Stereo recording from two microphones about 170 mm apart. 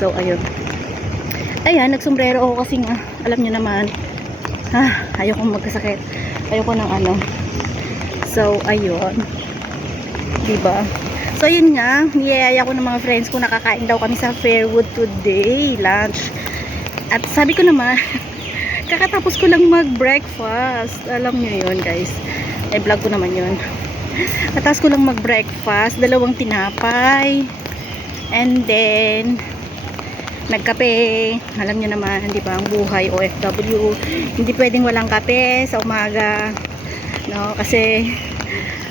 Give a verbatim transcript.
So, ayun. Ayan, nagsombrero ako kasi nga, alam nyo naman, ah, ayoko magkasakit. Ayoko ng ano. So, ayun. Diba? So, ayun nga, niyayaya ko ng mga friends ko, nakakain daw kami sa Fairwood today, lunch. At sabi ko naman, kakatapos ko lang mag-breakfast. Alam nyo yun, guys. Eh, vlog ko naman yun. Katapos ko lang mag-breakfast, dalawang tinapay. And then, nagkape, alam niyo naman, di ba, ang buhay O F W, hindi pwedeng walang kape sa umaga, no, kasi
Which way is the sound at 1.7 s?
15° left (ahead or behind).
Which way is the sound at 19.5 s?
10° left (ahead or behind).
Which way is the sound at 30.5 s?
10° left (ahead or behind).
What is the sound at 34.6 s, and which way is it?
Speech, 15° left (ahead or behind).